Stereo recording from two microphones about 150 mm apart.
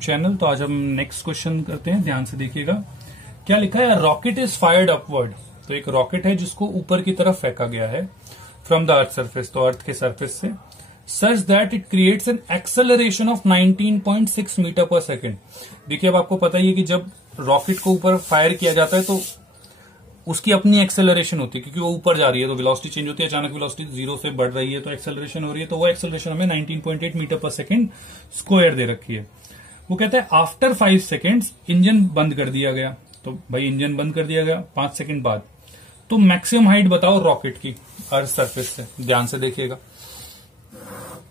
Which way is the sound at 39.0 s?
30° right (ahead or behind).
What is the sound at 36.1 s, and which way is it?
Speech, 60° right (ahead or behind).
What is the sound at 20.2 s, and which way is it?
Speech, 20° right (ahead or behind).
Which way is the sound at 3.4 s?
45° right (ahead or behind).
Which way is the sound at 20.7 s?
25° right (ahead or behind).